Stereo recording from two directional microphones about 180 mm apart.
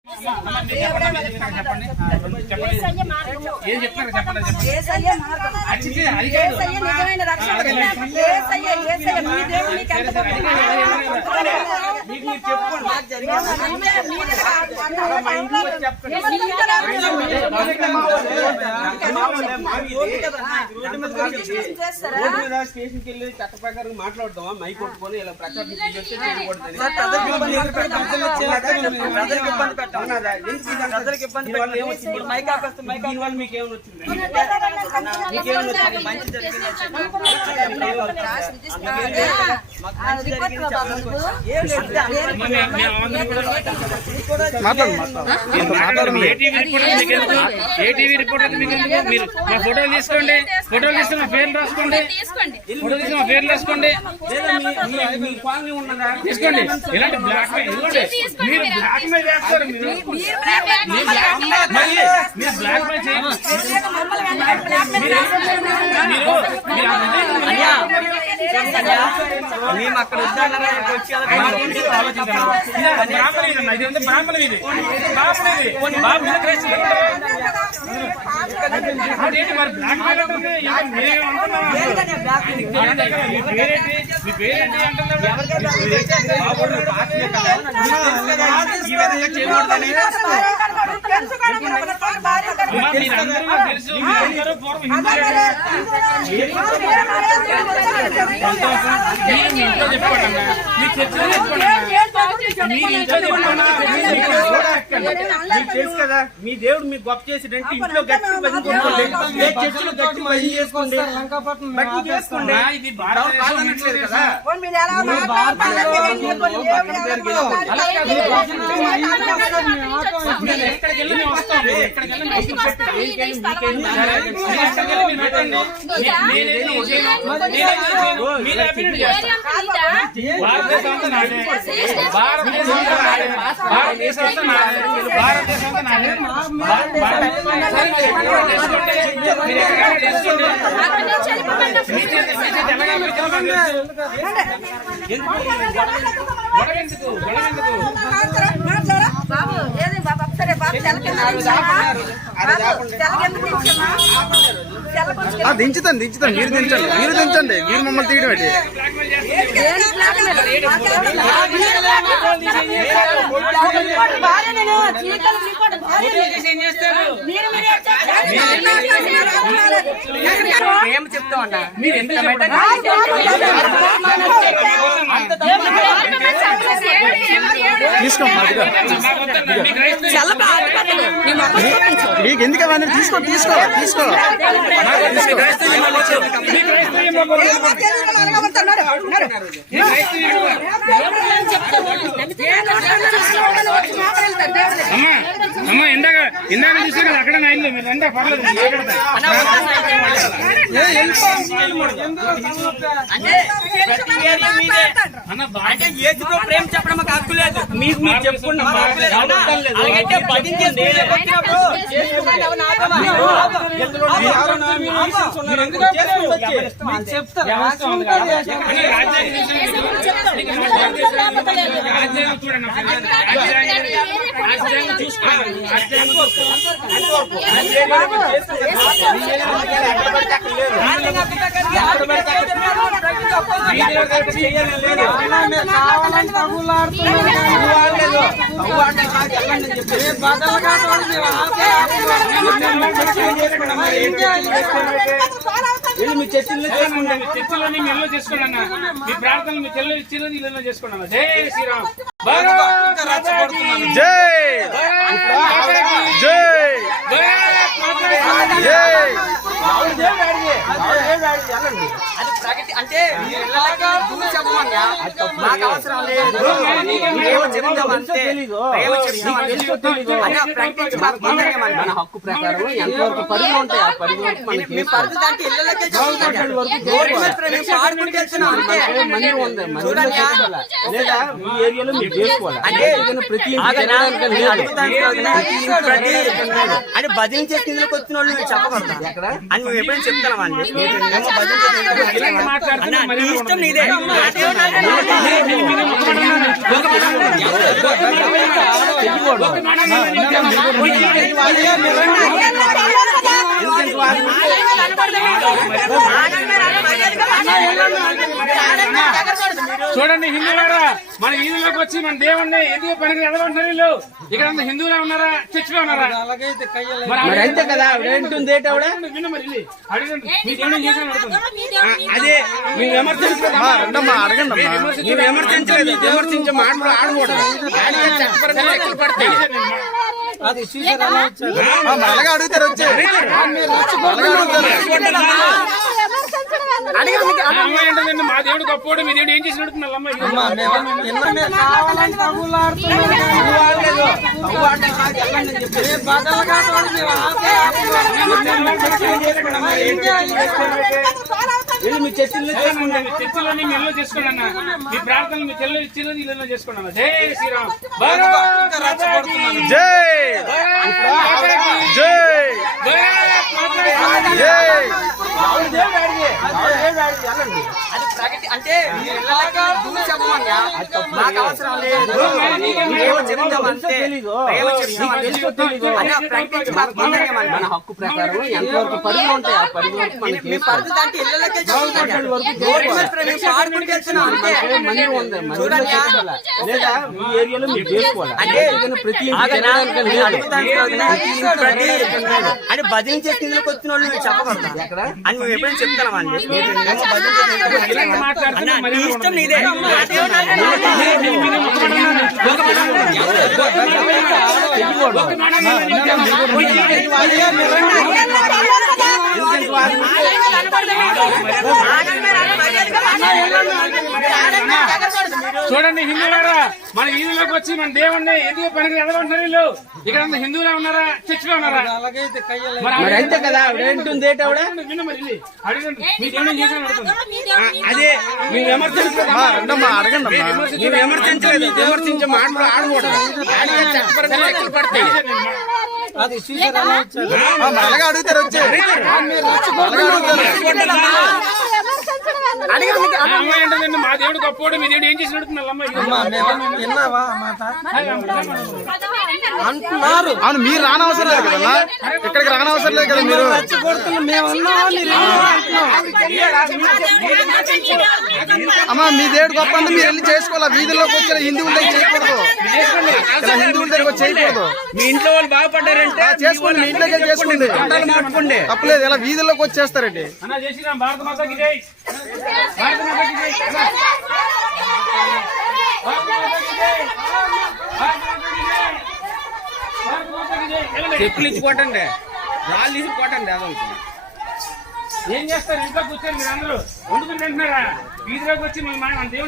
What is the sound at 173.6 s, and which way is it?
Speech, 20° right (ahead or behind).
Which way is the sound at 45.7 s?
60° right (ahead or behind).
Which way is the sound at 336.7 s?
5° right (ahead or behind).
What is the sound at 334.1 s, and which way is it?
Speech, 10° left (ahead or behind).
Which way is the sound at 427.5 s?
55° left (ahead or behind).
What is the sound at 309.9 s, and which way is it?
A woman's voice, 15° left (ahead or behind).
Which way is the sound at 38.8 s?
5° left (ahead or behind).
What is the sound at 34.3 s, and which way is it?
Speech, centre (ahead or behind).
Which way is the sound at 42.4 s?
65° right (ahead or behind).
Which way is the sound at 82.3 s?
25° right (ahead or behind).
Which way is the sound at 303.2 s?
10° right (ahead or behind).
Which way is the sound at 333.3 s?
20° left (ahead or behind).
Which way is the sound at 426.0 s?
25° left (ahead or behind).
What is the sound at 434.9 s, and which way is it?
Speech, 10° left (ahead or behind).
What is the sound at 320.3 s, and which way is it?
A woman's voice, 25° left (ahead or behind).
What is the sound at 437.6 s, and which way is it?
Speech, 5° left (ahead or behind).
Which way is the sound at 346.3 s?
10° left (ahead or behind).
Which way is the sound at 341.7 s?
20° left (ahead or behind).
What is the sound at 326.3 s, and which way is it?
Speech, 60° left (ahead or behind).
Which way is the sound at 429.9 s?
5° left (ahead or behind).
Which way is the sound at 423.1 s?
25° right (ahead or behind).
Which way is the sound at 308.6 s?
Centre (ahead or behind).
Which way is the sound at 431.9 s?
60° left (ahead or behind).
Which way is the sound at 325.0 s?
70° left (ahead or behind).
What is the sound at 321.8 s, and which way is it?
Speech, 55° left (ahead or behind).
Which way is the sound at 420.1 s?
10° left (ahead or behind).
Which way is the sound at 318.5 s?
25° right (ahead or behind).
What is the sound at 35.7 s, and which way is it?
Speech, 15° left (ahead or behind).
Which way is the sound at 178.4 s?
70° right (ahead or behind).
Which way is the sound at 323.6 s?
Centre (ahead or behind).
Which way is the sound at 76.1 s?
10° right (ahead or behind).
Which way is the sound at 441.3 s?
5° left (ahead or behind).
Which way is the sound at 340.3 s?
5° left (ahead or behind).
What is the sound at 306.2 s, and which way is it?
Chatter, 10° left (ahead or behind).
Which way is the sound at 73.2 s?
20° right (ahead or behind).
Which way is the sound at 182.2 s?
10° left (ahead or behind).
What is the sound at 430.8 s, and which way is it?
Speech, 65° left (ahead or behind).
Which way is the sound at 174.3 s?
30° right (ahead or behind).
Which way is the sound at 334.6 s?
45° left (ahead or behind).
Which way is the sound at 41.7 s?
5° right (ahead or behind).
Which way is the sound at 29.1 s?
10° right (ahead or behind).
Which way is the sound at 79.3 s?
15° right (ahead or behind).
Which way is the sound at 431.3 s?
80° left.